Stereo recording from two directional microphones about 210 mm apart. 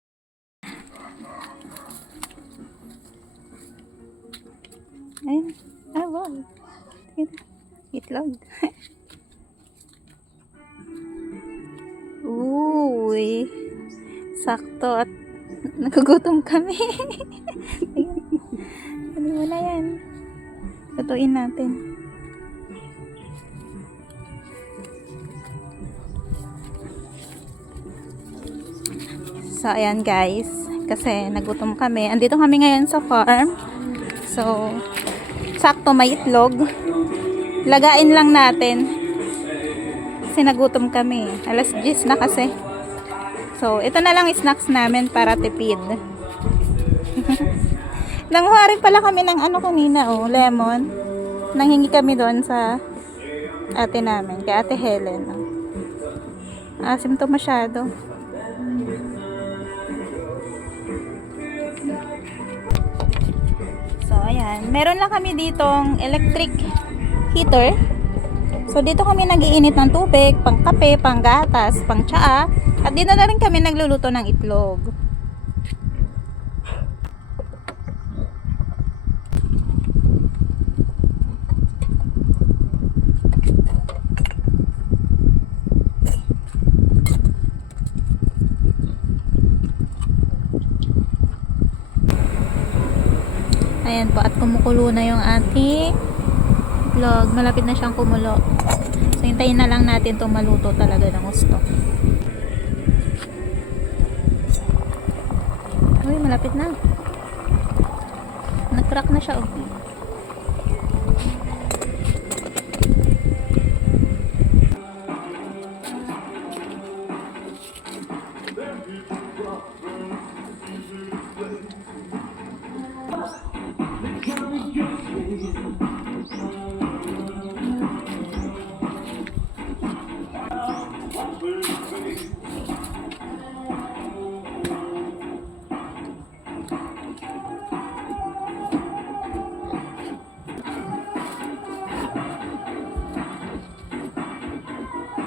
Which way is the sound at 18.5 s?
10° right (ahead or behind).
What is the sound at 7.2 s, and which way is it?
Speech, 5° right (ahead or behind).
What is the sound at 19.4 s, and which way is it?
Speech, 10° right (ahead or behind).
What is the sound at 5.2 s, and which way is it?
Speech, 5° right (ahead or behind).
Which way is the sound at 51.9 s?
10° left (ahead or behind).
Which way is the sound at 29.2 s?
Centre (ahead or behind).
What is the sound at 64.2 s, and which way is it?
Speech, 5° right (ahead or behind).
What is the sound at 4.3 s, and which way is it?
Music, 55° right (ahead or behind).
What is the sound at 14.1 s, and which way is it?
Music, 5° right (ahead or behind).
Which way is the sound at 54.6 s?
20° right (ahead or behind).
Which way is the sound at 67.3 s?
15° left (ahead or behind).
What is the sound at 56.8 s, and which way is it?
A woman's voice, centre (ahead or behind).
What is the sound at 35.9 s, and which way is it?
A woman's voice, 10° left (ahead or behind).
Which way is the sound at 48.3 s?
5° left (ahead or behind).